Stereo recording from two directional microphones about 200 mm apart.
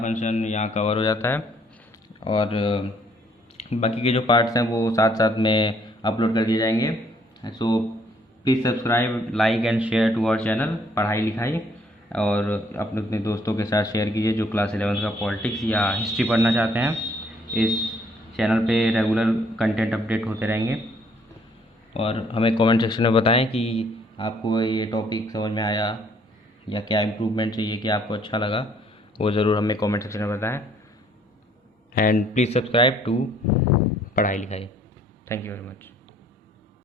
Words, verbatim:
Function यहाँ cover हो जाता है और बाकी के जो पार्ट्स हैं वो साथ साथ में अपलोड कर दिए जाएंगे। So please subscribe, like and share to our channel पढ़ाई लिखाई, और अपने अपने दोस्तों के साथ शेयर कीजिए जो क्लास इलेवेंथ का पॉलिटिक्स या हिस्ट्री पढ़ना चाहते हैं। इस चैनल पे रेगुलर कंटेंट अपडेट होते रहेंगे और हमें कमेंट सेक्शन में बताएं कि आपको ये टॉपिक समझ में आया या क्या इम्प्रूवमेंट चाहिए, कि आपको अच्छा लगा, वो ज़रूर हमें कमेंट सेक्शन में बताएं। एंड प्लीज़ सब्सक्राइब टू पढ़ाई लिखाई। Thank you very much.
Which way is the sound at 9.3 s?
Centre (ahead or behind).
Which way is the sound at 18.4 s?
5° right (ahead or behind).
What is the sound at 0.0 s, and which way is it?
A man's voice, 35° left (ahead or behind).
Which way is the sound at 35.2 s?
10° left (ahead or behind).